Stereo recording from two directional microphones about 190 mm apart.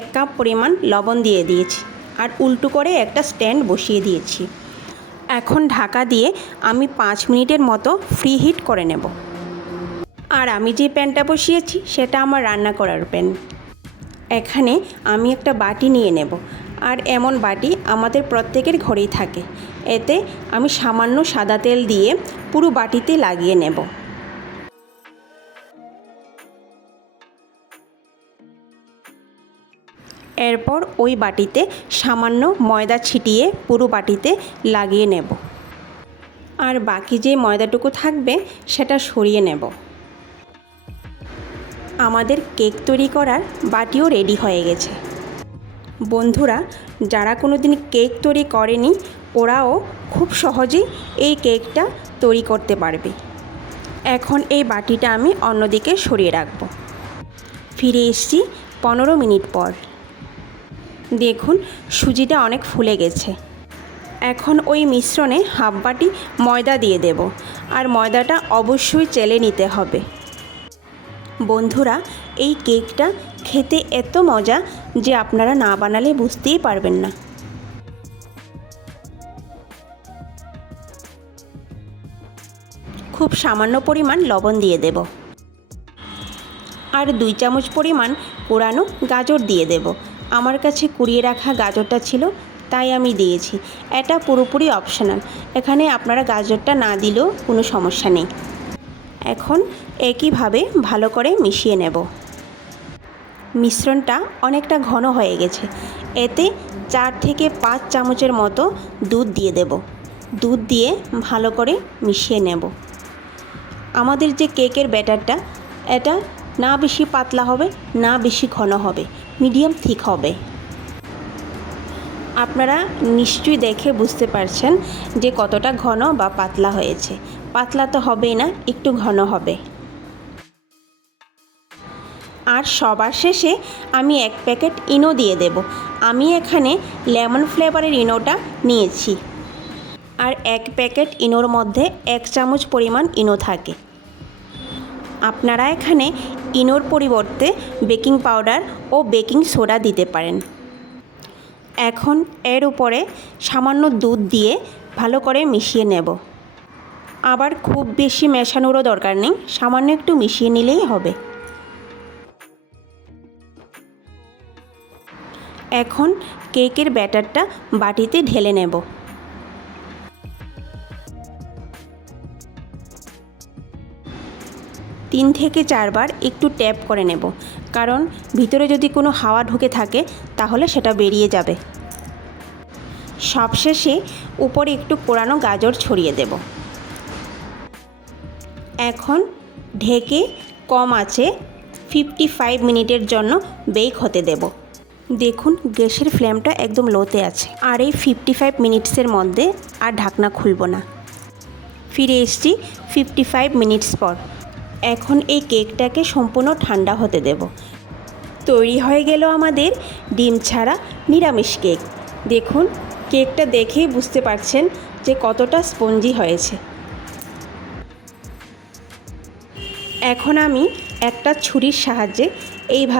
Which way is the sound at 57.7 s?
45° right (ahead or behind).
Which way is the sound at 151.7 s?
45° right (ahead or behind).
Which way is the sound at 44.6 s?
40° right (ahead or behind).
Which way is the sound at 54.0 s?
50° right (ahead or behind).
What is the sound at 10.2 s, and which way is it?
A woman's voice, 45° right (ahead or behind).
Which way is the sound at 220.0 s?
45° right (ahead or behind).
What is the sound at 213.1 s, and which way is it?
A woman's voice, 35° right (ahead or behind).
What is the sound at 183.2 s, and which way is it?
A woman's voice, 35° right (ahead or behind).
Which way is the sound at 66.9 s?
45° right (ahead or behind).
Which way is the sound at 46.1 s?
40° right (ahead or behind).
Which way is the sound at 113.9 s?
35° right (ahead or behind).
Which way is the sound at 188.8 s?
40° right (ahead or behind).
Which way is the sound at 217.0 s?
Centre (ahead or behind).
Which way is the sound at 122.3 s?
40° right (ahead or behind).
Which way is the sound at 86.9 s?
35° right (ahead or behind).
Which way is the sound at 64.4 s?
45° right (ahead or behind).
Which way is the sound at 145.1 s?
45° right (ahead or behind).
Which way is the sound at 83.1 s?
45° right (ahead or behind).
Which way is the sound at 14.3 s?
40° right (ahead or behind).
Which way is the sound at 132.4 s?
30° right (ahead or behind).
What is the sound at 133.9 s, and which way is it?
A woman's voice, 30° right (ahead or behind).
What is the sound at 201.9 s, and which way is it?
A woman's voice, 50° right (ahead or behind).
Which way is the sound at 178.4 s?
40° right (ahead or behind).